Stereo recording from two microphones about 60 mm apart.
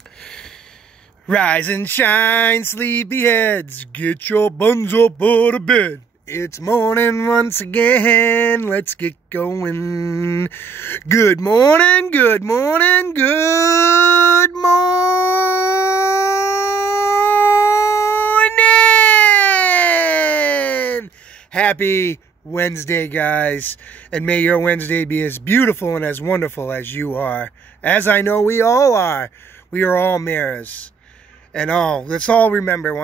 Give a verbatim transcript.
Rise and shine, sleepyheads, get your buns up out of bed. It's morning once again, let's get going. Good morning, good morning, good morning. Happy Wednesday, guys, and may your Wednesday be as beautiful and as wonderful as you are, as I know we all are. We are all mirrors. And all, let's all remember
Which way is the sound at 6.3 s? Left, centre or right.
Left.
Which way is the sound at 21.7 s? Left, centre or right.
Left.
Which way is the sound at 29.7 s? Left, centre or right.
Left.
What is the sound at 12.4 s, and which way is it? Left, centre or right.
Speech, left.